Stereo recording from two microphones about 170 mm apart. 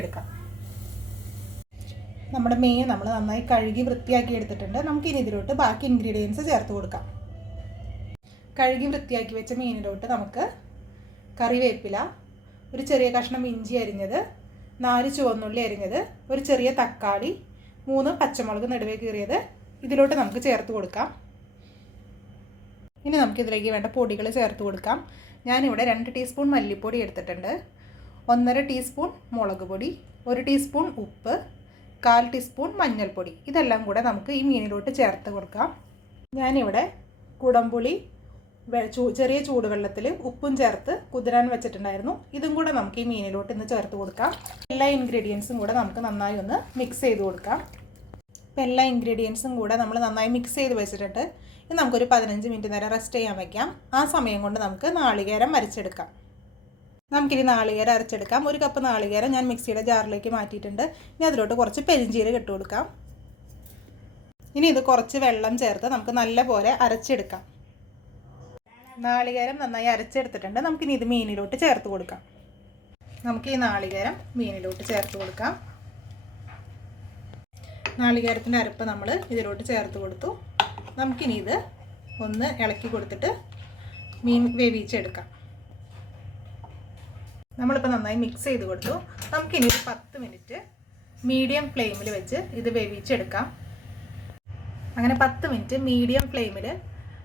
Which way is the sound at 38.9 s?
30° left (ahead or behind).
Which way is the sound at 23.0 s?
20° left (ahead or behind).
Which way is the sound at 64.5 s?
35° left (ahead or behind).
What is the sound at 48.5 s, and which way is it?
Speech, 35° left (ahead or behind).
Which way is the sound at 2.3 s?
20° right (ahead or behind).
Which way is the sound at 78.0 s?
30° left (ahead or behind).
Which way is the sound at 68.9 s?
15° left (ahead or behind).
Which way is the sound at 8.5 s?
25° right (ahead or behind).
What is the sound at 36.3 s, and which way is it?
A woman's voice, 30° left (ahead or behind).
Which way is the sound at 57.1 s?
35° left (ahead or behind).